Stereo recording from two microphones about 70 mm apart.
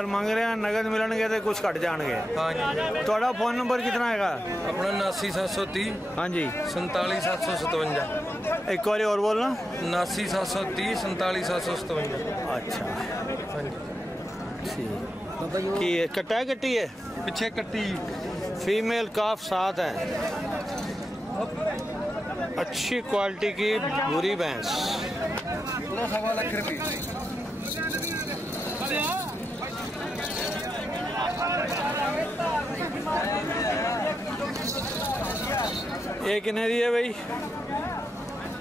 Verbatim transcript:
ਮੰਗ ਰਿਹਾ ਨਗਦ ਮਿਲਣਗੇ ਤੇ ਕੁਝ ਘਟ ਜਾਣਗੇ। ਹਾਂਜੀ। ਤੁਹਾਡਾ ਫੋਨ ਨੰਬਰ ਕਿੰਨਾ ਹੈਗਾ? ਆਪਣਾ ਉਨਾਸੀ ਸੱਤ ਸੌ ਤੀਹ। ਹਾਂਜੀ। ਸੰਤਾਲੀ ਸੱਤ ਸੌ ਸਤਵੰਜਾ। ਇੱਕ ਵਾਰੀ ਹੋਰ ਬੋਲਣਾ। ਉਨਾਸੀ ਸੱਤ ਸੌ ਤੀਹ ਸੰਤਾਲੀ ਸੱਤ ਸੌ ਸਤਵੰਜਾ। ਅੱਛਾ। ਹਾਂਜੀ। ठीक। की है? कट्टा है कट्टी है? पीछे कट्टी। फीमेल काफ साथ है। अच्छी क्वालिटी की भूरी भैंस। सवा लाख रुपये। ये कितने दी है भाई?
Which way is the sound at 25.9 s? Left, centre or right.
Left.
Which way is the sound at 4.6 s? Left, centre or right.
Centre.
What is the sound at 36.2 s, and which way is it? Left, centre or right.
Speech, centre.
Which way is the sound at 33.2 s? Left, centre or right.
Left.